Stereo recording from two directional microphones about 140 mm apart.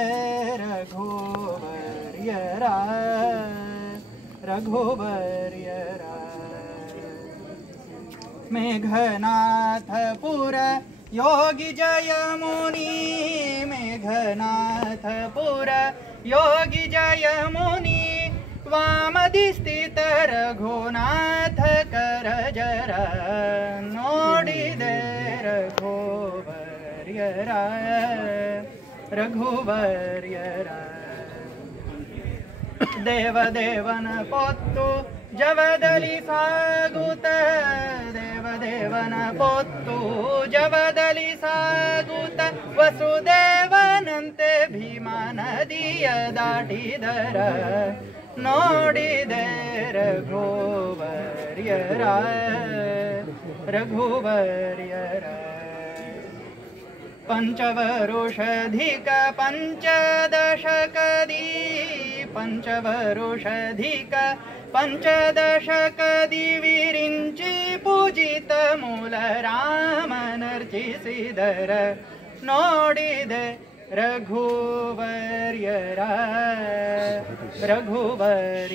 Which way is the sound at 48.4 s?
Centre (ahead or behind).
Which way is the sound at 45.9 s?
5° right (ahead or behind).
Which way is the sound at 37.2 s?
5° left (ahead or behind).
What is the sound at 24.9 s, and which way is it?
Singing, 5° left (ahead or behind).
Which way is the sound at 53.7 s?
Centre (ahead or behind).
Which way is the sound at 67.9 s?
5° left (ahead or behind).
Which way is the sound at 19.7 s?
Centre (ahead or behind).